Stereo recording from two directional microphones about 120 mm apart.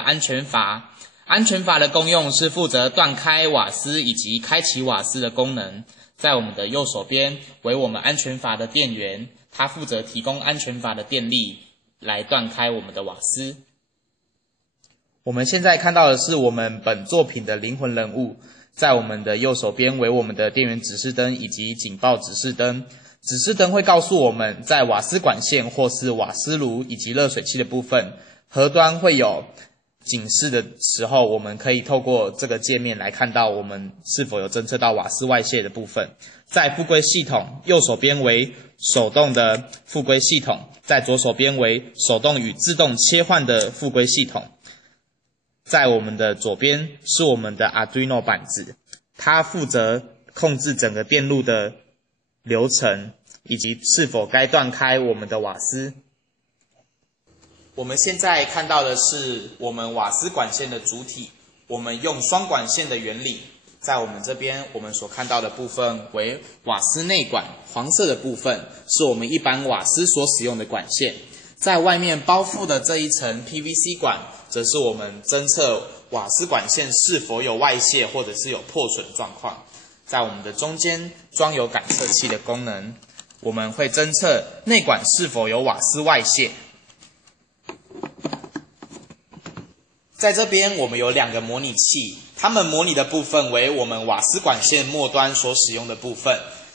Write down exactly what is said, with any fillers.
安全阀。安全阀的功用是负责断开瓦斯以及开启瓦斯的功能。在我们的右手边为我们安全阀的电源，它负责提供安全阀的电力来断开我们的瓦斯。我们现在看到的是我们本作品的灵魂人物，在我们的右手边为我们的电源指示灯以及警报指示灯。指示灯会告诉我们在瓦斯管线或是瓦斯炉以及热水器的部分，盒端会有警示的时候，我们可以透过这个界面来看到我们是否有侦测到瓦斯外泄的部分。在复归系统，右手边为手动的复归系统，在左手边为手动与自动切换的复归系统。在我们的左边是我们的 Arduino 板子，它负责控制整个电路的流程以及是否该断开我们的瓦斯。我们现在看到的是我们瓦斯管线的主体，我们用双管线的原理。在我们这边我们所看到的部分为瓦斯内管，黄色的部分是我们一般瓦斯所使用的管线，在外面包覆的这一层 P V C 管则是我们侦测瓦斯管线是否有外泄或者是有破损状况。在我们的中间装有感测器的功能，我们会侦测内管是否有瓦斯外泄。在这边我们有两个模拟器，它们模拟的部分为我们瓦斯管线末端所使用的部分。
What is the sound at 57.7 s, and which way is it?
Speech, 30° right (ahead or behind).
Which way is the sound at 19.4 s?
40° right (ahead or behind).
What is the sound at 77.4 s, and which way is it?
A man's voice, 35° right (ahead or behind).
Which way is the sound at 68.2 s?
Centre (ahead or behind).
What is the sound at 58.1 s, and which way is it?
A man's voice, 30° right (ahead or behind).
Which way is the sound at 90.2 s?
25° right (ahead or behind).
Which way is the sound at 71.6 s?
25° right (ahead or behind).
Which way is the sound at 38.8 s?
40° right (ahead or behind).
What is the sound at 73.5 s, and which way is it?
A man's voice, 50° right (ahead or behind).